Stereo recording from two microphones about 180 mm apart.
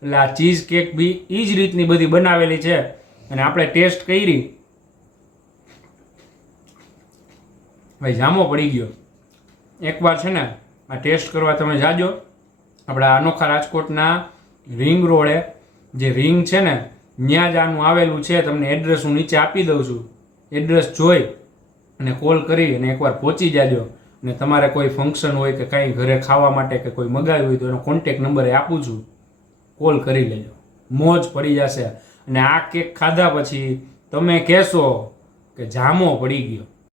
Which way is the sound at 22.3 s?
15° left (ahead or behind).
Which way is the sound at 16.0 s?
15° left (ahead or behind).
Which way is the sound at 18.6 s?
15° left (ahead or behind).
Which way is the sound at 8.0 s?
15° left (ahead or behind).